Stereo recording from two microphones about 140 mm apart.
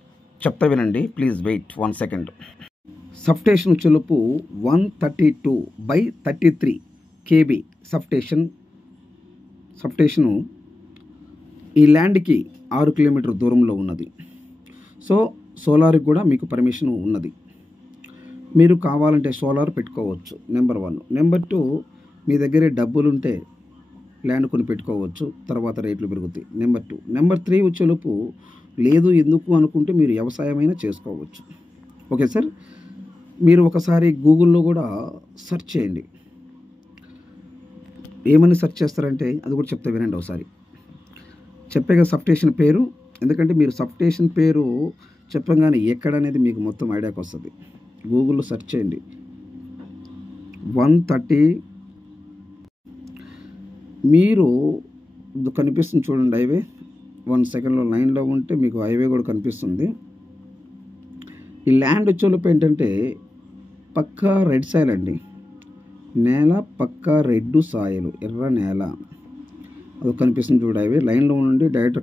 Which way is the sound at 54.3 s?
10° right (ahead or behind).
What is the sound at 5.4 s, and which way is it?
Speech, 5° right (ahead or behind).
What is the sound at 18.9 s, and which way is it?
Speech, 10° right (ahead or behind).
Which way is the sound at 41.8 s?
15° right (ahead or behind).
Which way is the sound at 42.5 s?
10° right (ahead or behind).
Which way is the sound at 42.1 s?
10° left (ahead or behind).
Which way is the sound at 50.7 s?
Centre (ahead or behind).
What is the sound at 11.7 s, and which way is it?
Speech, 5° right (ahead or behind).